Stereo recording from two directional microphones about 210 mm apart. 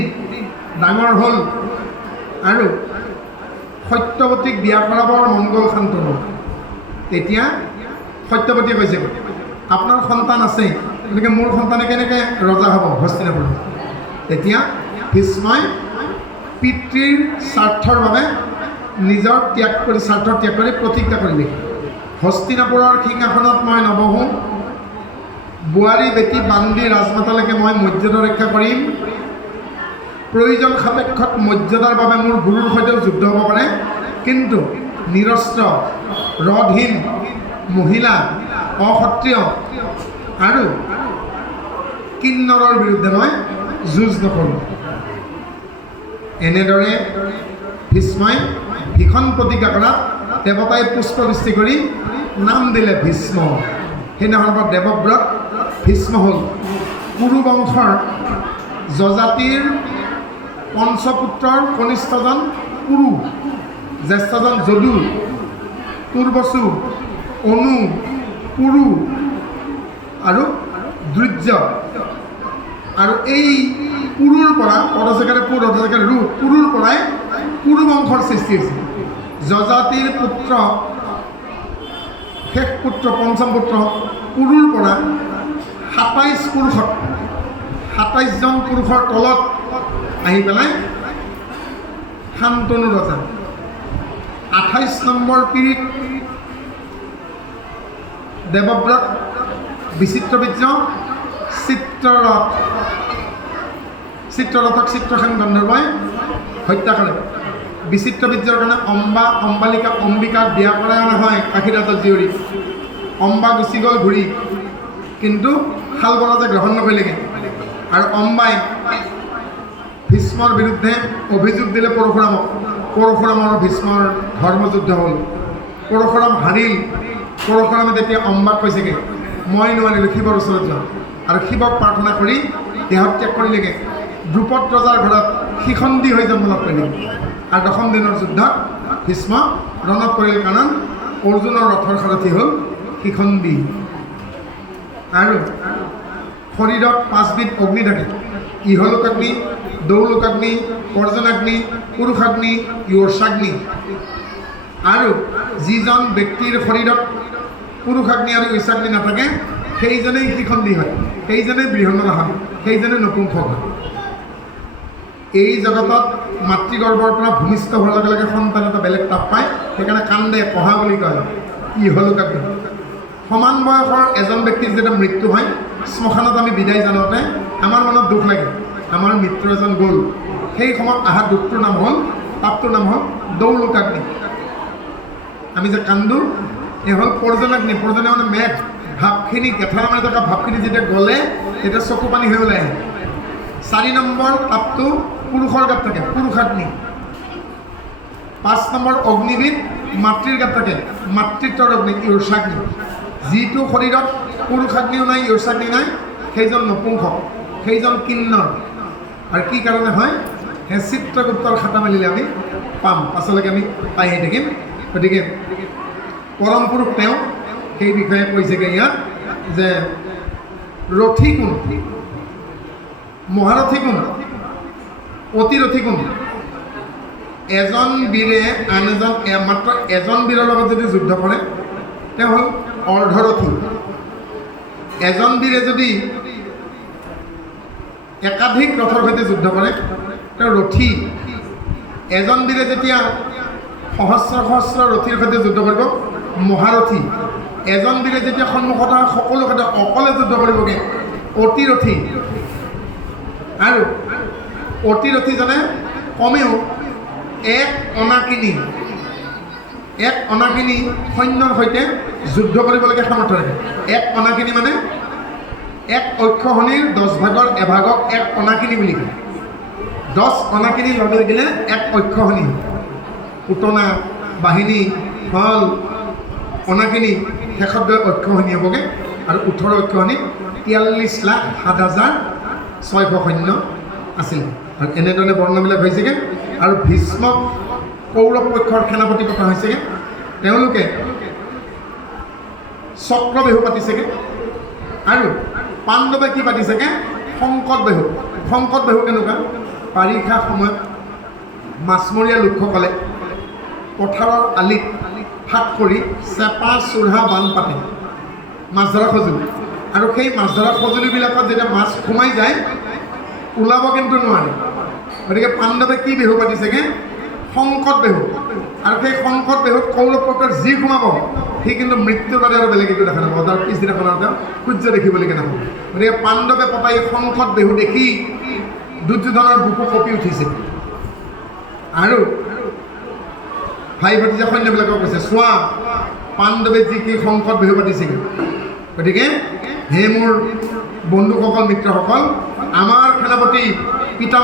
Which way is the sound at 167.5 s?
55° left (ahead or behind).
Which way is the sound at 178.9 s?
60° left (ahead or behind).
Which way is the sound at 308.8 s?
55° left (ahead or behind).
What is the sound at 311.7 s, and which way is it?
A man's voice, 55° left (ahead or behind).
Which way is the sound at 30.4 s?
55° left (ahead or behind).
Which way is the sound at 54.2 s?
55° left (ahead or behind).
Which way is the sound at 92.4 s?
60° left (ahead or behind).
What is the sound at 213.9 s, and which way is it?
A woman's voice, 55° left (ahead or behind).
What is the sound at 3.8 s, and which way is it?
A man's voice, 55° left (ahead or behind).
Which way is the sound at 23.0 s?
55° left (ahead or behind).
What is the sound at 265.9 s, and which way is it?
A man's voice, 60° left (ahead or behind).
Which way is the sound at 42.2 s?
55° left (ahead or behind).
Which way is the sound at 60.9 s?
55° left (ahead or behind).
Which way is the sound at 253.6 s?
60° left (ahead or behind).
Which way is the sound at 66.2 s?
55° left (ahead or behind).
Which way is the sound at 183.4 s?
55° left (ahead or behind).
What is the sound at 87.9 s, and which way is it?
A man's voice, 55° left (ahead or behind).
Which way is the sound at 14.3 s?
55° left (ahead or behind).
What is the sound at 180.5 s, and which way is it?
A man's voice, 55° left (ahead or behind).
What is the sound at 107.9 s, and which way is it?
A man's voice, 55° left (ahead or behind).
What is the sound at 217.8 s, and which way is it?
A woman's voice, 55° left (ahead or behind).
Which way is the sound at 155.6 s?
55° left (ahead or behind).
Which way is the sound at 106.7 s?
55° left (ahead or behind).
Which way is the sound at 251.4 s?
55° left (ahead or behind).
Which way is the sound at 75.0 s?
55° left (ahead or behind).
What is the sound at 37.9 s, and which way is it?
A man's voice, 55° left (ahead or behind).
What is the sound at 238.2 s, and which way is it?
A man's voice, 55° left (ahead or behind).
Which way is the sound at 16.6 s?
55° left (ahead or behind).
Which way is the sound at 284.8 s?
55° left (ahead or behind).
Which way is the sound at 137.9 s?
55° left (ahead or behind).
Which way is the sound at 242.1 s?
55° left (ahead or behind).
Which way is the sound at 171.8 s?
55° left (ahead or behind).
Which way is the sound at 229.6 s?
60° left (ahead or behind).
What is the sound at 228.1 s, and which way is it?
A woman's voice, 55° left (ahead or behind).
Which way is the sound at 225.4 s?
55° left (ahead or behind).